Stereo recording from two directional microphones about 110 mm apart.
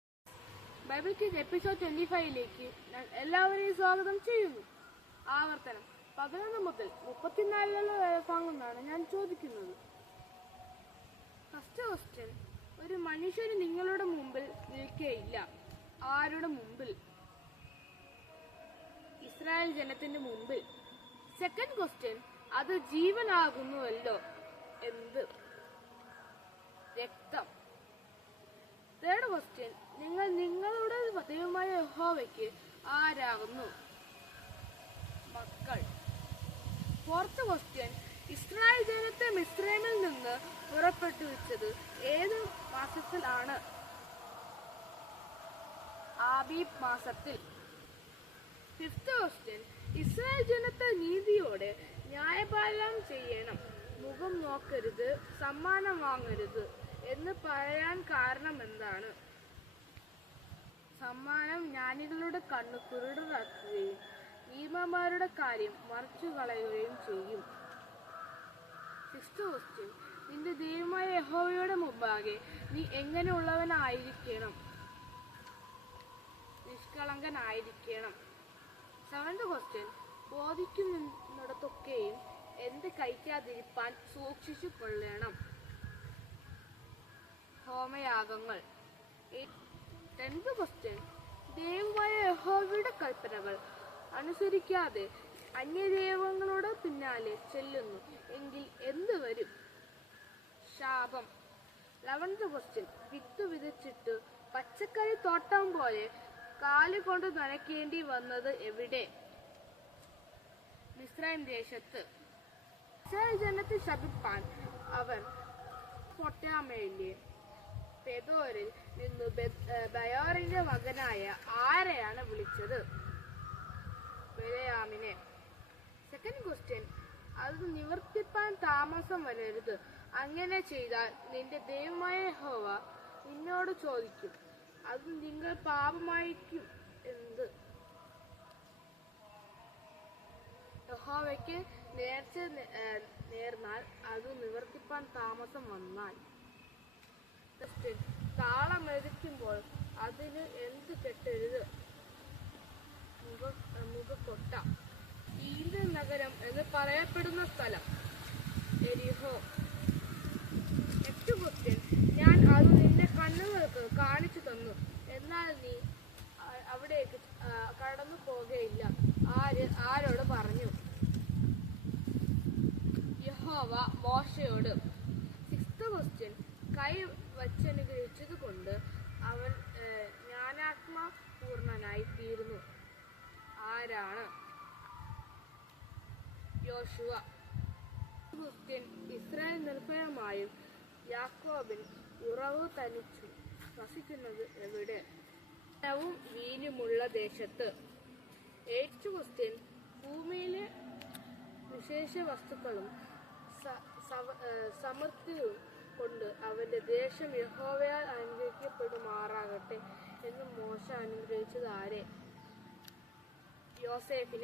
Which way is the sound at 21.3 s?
15° right (ahead or behind).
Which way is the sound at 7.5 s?
20° right (ahead or behind).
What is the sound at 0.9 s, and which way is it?
Speech, 20° right (ahead or behind).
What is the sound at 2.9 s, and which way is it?
Speech, 20° right (ahead or behind).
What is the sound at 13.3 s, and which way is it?
Speech, 10° right (ahead or behind).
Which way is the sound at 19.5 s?
15° right (ahead or behind).